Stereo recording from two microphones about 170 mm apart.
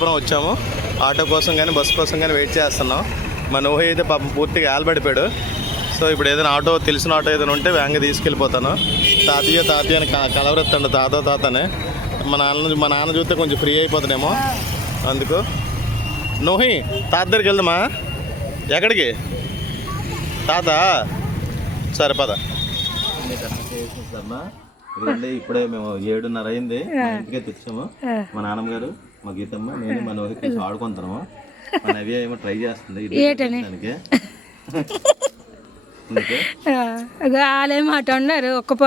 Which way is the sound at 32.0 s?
60° right (ahead or behind).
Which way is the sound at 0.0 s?
25° left (ahead or behind).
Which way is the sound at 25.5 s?
25° right (ahead or behind).